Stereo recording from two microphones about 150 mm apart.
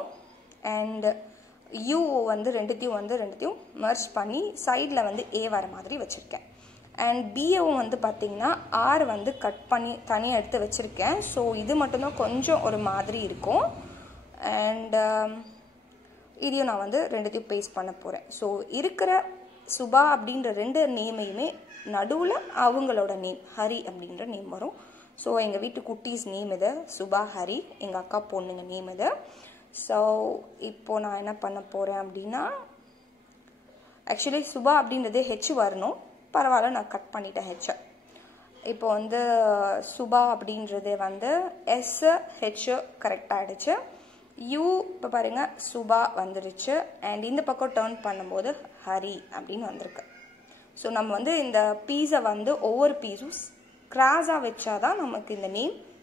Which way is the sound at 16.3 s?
20° left (ahead or behind).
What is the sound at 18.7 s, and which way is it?
A woman's voice, 15° left (ahead or behind).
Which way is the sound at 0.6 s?
20° left (ahead or behind).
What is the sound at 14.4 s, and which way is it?
A woman's voice, 20° left (ahead or behind).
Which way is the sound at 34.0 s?
15° left (ahead or behind).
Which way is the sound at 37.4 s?
15° left (ahead or behind).